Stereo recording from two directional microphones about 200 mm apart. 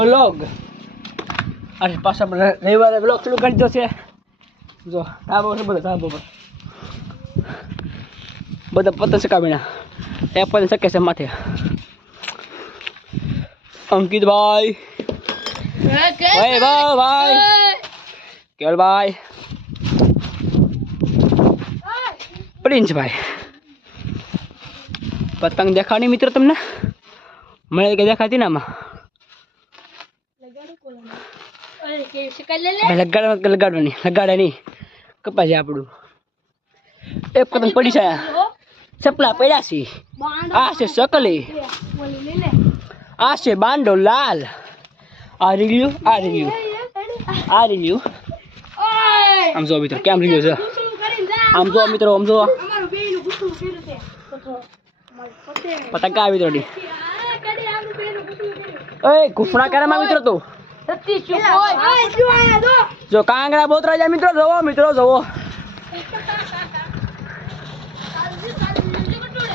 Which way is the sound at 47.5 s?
10° left (ahead or behind).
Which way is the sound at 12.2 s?
10° left (ahead or behind).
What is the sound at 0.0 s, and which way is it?
Speech, 35° right (ahead or behind).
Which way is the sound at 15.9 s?
45° right (ahead or behind).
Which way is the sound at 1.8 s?
Centre (ahead or behind).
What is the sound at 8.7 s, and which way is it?
Speech, centre (ahead or behind).